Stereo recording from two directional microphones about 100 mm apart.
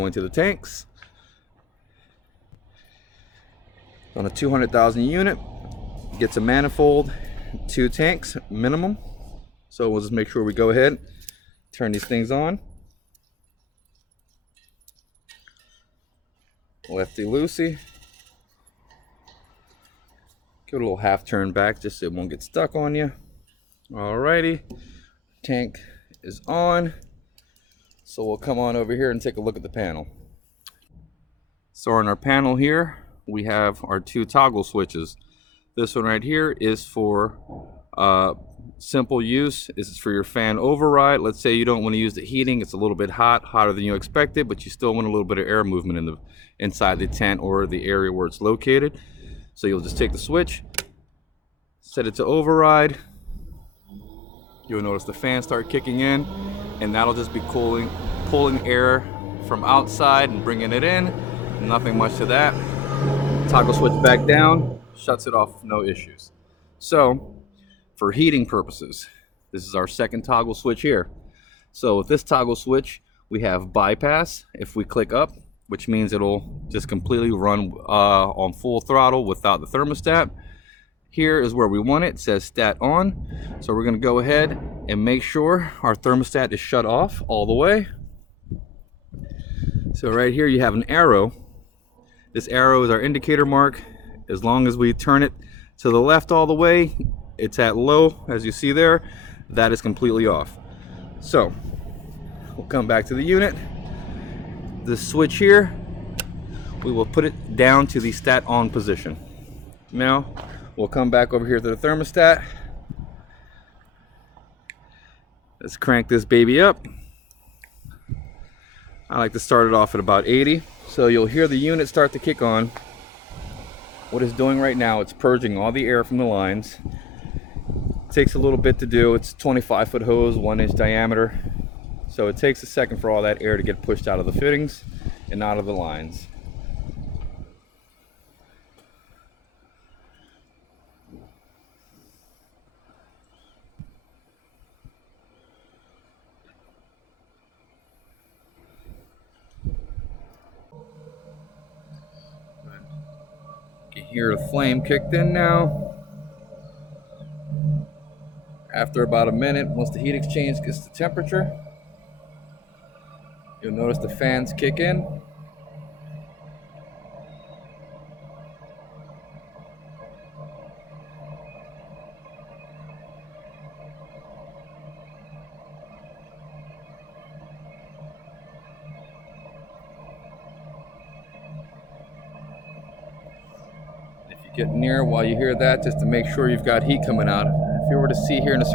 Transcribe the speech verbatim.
Going to the tanks on a two hundred thousand unit, gets a manifold, two tanks minimum. So we'll just make sure we go ahead, turn these things on. Lefty loosey. Give it a little half turn back just so it won't get stuck on you. Alrighty, tank is on. So we'll come on over here and take a look at the panel. So on our panel here, we have our two toggle switches. This one right here is for uh, simple use. This is for your fan override. Let's say you don't want to use the heating. It's a little bit hot, hotter than you expected, but you still want a little bit of air movement in the inside the tent or the area where it's located. So you'll just take the switch, set it to override. You'll notice the fan start kicking in, and that'll just be cooling, pulling air from outside and bringing it in. Nothing much to that. Toggle switch back down, shuts it off, no issues. So for heating purposes, this is our second toggle switch here. So with this toggle switch, we have bypass. If we click up, which means it'll just completely run uh, on full throttle without the thermostat. Here is where we want it. It says stat on. So we're going to go ahead and make sure our thermostat is shut off all the way. So right here you have an arrow. This arrow is our indicator mark. As long as we turn it to the left all the way, it's at low, as you see there. That is completely off. So we'll come back to the unit. This switch here, we will put it down to the stat on position. Now we'll come back over here to the thermostat. Let's crank this baby up. I like to start it off at about eighty. So you'll hear the unit start to kick on. What it's doing right now, it's purging all the air from the lines. It takes a little bit to do. It's twenty-five foot hose, one inch diameter. So it takes a second for all that air to get pushed out of the fittings and out of the lines. You can hear the flame kicked in now. After about a minute, once the heat exchange gets to temperature, you'll notice the fans kick in. If you get near while you hear that, just to make sure you've got heat coming out. If you were to see here in a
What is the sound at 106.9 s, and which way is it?
Speech, 30° left (ahead or behind).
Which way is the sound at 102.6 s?
30° left (ahead or behind).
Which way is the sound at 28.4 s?
30° left (ahead or behind).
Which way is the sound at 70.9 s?
60° left (ahead or behind).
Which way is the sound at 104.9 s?
30° left (ahead or behind).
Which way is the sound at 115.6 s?
30° left (ahead or behind).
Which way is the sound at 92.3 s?
30° left (ahead or behind).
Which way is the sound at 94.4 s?
30° left (ahead or behind).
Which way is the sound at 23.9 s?
35° left (ahead or behind).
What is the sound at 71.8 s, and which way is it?
Speech, 40° left (ahead or behind).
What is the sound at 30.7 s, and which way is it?
Vehicle, 25° left (ahead or behind).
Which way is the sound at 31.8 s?
35° left (ahead or behind).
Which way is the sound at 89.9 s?
30° left (ahead or behind).